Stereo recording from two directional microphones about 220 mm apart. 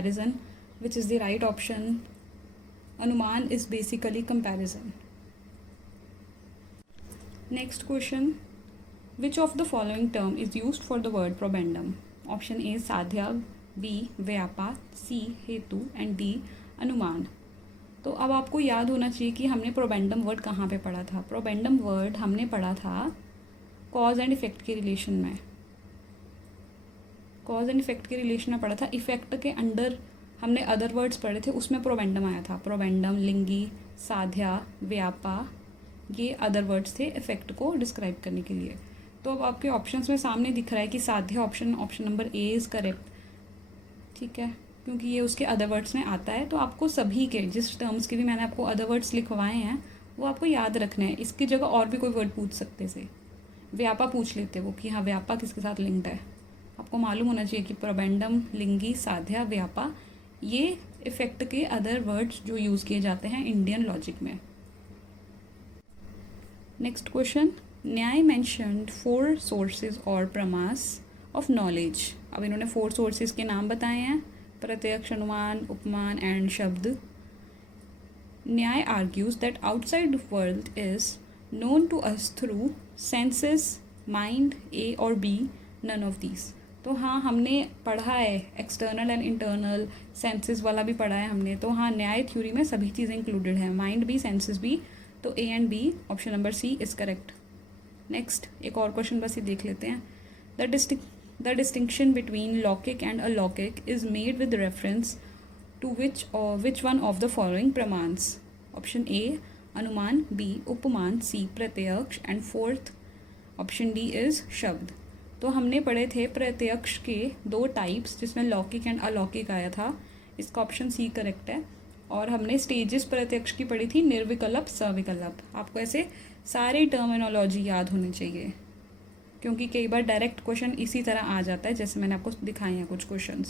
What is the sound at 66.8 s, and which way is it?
A woman's voice, 30° right (ahead or behind).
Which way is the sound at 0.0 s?
30° right (ahead or behind).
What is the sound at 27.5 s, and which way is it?
A woman's voice, 30° right (ahead or behind).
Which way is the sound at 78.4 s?
30° right (ahead or behind).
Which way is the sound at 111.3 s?
30° right (ahead or behind).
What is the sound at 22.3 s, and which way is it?
A woman's voice, 25° right (ahead or behind).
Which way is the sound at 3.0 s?
35° right (ahead or behind).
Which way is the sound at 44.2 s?
30° right (ahead or behind).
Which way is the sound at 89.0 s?
35° right (ahead or behind).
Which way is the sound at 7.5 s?
35° right (ahead or behind).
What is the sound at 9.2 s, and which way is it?
A woman's voice, 25° right (ahead or behind).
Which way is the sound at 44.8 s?
30° right (ahead or behind).